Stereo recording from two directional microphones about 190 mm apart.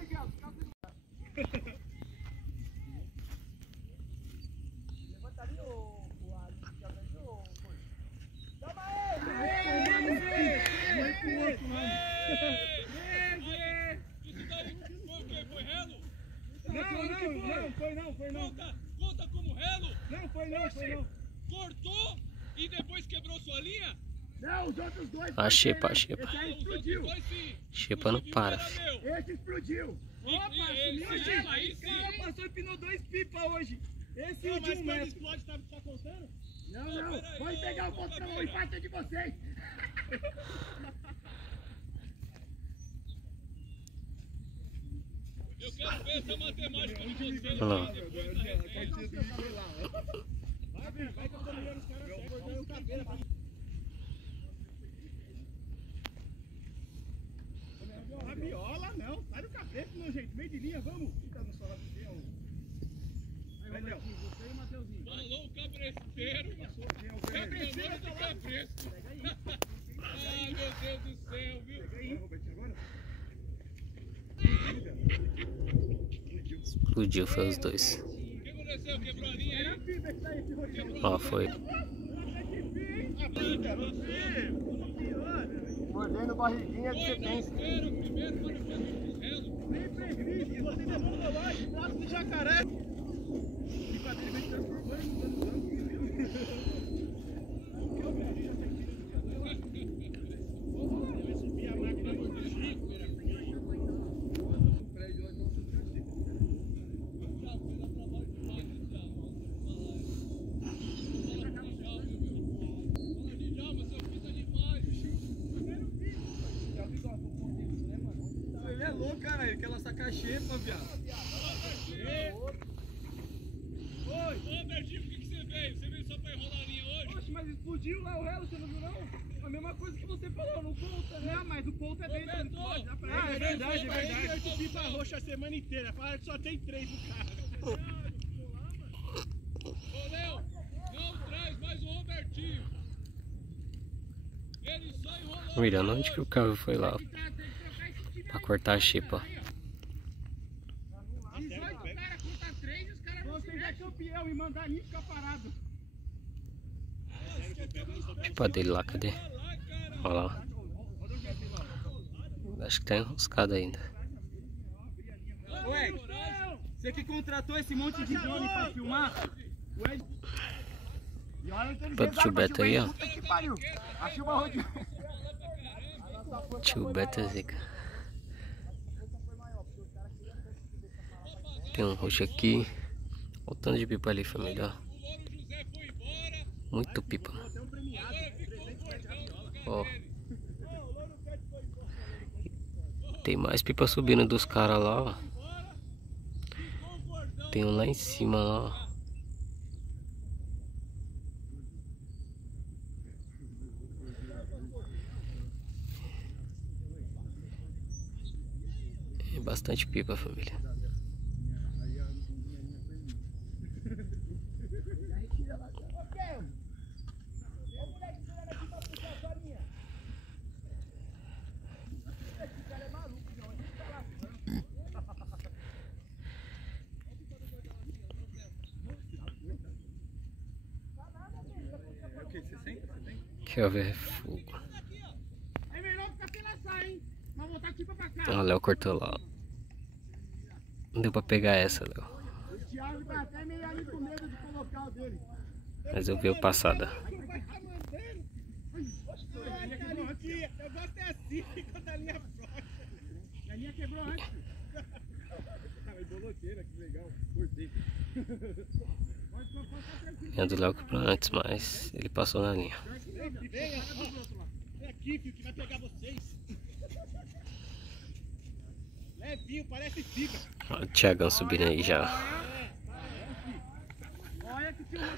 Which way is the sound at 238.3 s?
5° left (ahead or behind).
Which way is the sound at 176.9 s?
Centre (ahead or behind).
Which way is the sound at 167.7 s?
20° left (ahead or behind).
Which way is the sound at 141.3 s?
65° left (ahead or behind).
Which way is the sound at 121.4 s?
55° left (ahead or behind).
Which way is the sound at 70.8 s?
55° left (ahead or behind).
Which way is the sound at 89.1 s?
60° left (ahead or behind).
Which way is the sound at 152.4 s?
60° left (ahead or behind).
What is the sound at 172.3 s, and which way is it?
Speech, centre (ahead or behind).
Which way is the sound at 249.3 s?
45° left (ahead or behind).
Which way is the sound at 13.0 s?
55° left (ahead or behind).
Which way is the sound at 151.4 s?
60° left (ahead or behind).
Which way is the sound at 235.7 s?
45° left (ahead or behind).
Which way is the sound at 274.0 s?
10° left (ahead or behind).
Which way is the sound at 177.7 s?
Centre (ahead or behind).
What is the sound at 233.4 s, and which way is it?
Speech, centre (ahead or behind).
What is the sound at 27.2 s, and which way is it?
A man's voice, 5° left (ahead or behind).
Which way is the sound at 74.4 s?
65° left (ahead or behind).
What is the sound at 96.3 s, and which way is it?
Vehicle, 15° left (ahead or behind).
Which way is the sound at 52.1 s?
55° left (ahead or behind).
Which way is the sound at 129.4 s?
60° left (ahead or behind).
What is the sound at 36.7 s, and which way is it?
Speech, 55° left (ahead or behind).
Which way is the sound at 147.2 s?
60° left (ahead or behind).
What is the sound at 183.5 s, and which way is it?
Speech, centre (ahead or behind).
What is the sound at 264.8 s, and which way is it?
Speech, 55° left (ahead or behind).